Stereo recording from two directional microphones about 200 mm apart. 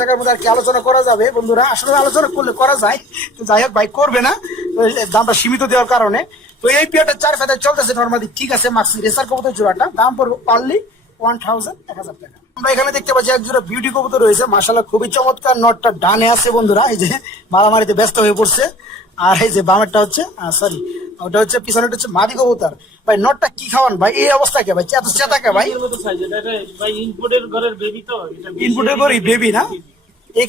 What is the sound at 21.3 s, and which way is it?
Speech, centre (ahead or behind).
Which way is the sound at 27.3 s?
25° right (ahead or behind).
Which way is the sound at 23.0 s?
5° right (ahead or behind).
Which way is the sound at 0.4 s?
35° left (ahead or behind).